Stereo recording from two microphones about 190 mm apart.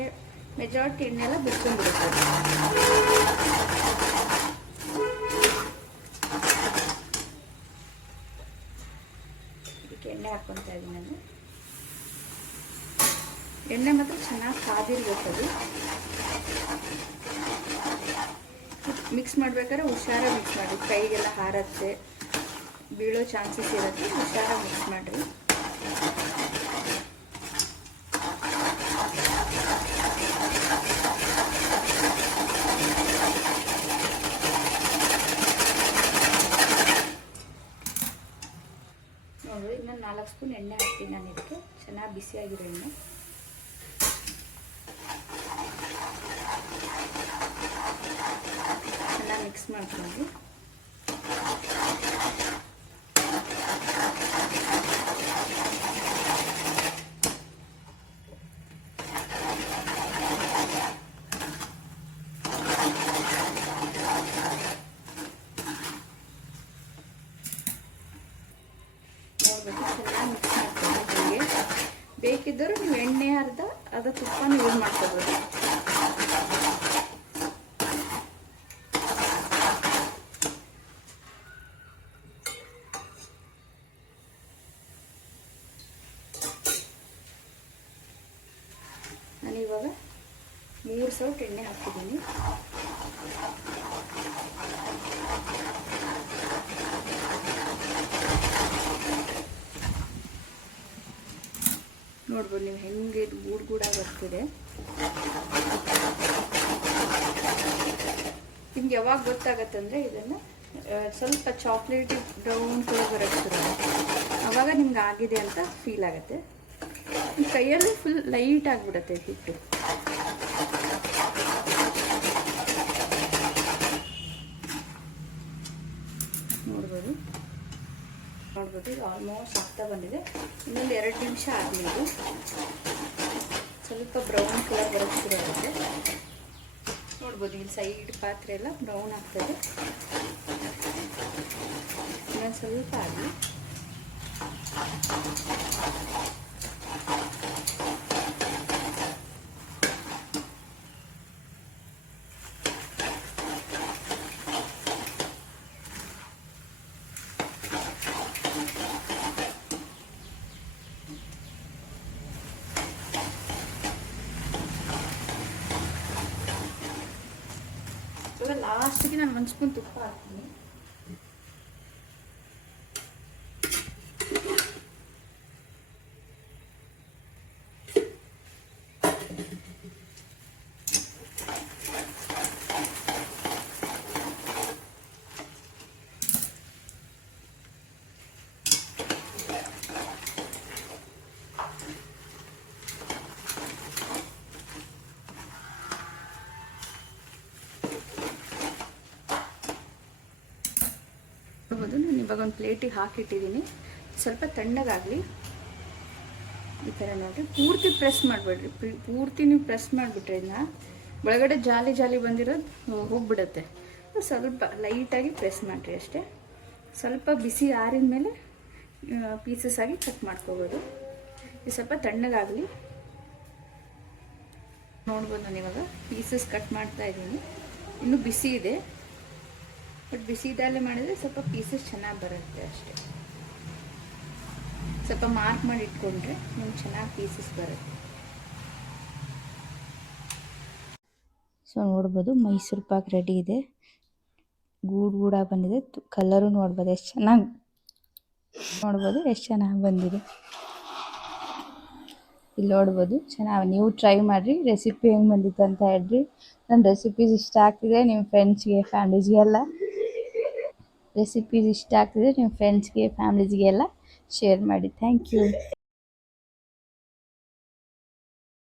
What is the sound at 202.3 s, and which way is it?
A woman's voice, 60° right (ahead or behind).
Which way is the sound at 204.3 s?
55° right (ahead or behind).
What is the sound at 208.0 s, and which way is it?
A woman's voice, 60° right (ahead or behind).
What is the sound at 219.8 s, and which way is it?
A woman's voice, 60° right (ahead or behind).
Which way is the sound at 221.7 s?
60° right (ahead or behind).